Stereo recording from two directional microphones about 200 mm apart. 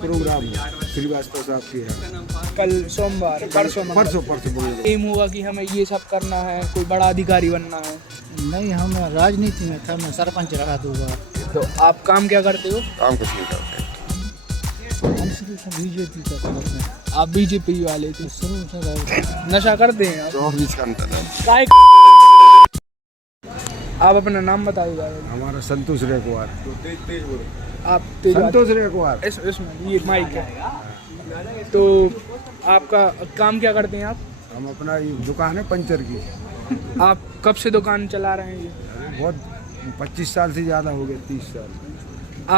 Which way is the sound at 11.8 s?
50° right (ahead or behind).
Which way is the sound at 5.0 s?
45° right (ahead or behind).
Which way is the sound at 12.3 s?
40° right (ahead or behind).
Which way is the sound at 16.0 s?
Centre (ahead or behind).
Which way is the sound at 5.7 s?
25° right (ahead or behind).